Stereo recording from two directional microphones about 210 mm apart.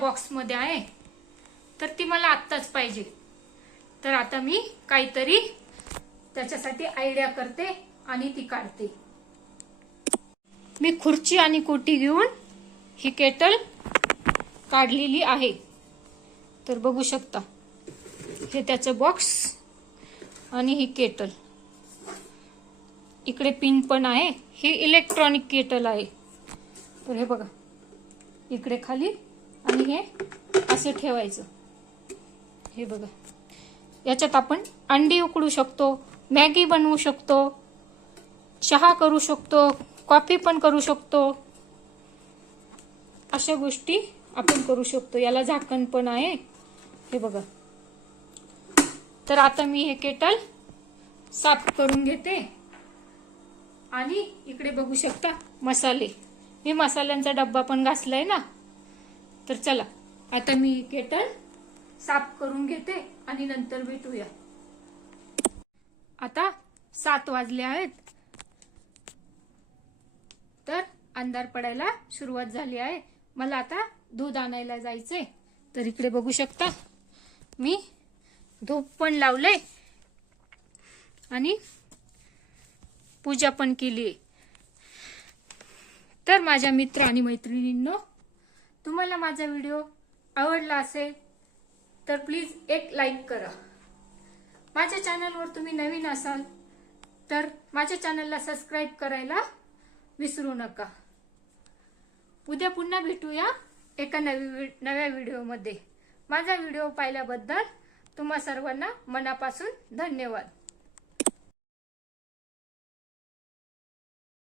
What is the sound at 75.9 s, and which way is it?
A woman's voice, 15° left (ahead or behind).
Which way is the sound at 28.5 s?
5° right (ahead or behind).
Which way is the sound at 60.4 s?
50° left (ahead or behind).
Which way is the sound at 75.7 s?
40° left (ahead or behind).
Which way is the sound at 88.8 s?
15° left (ahead or behind).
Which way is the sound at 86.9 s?
40° left (ahead or behind).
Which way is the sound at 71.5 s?
10° left (ahead or behind).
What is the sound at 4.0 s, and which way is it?
A woman's voice, 5° left (ahead or behind).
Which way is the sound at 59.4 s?
Centre (ahead or behind).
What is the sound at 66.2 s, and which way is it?
A woman's voice, 5° right (ahead or behind).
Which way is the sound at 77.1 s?
Centre (ahead or behind).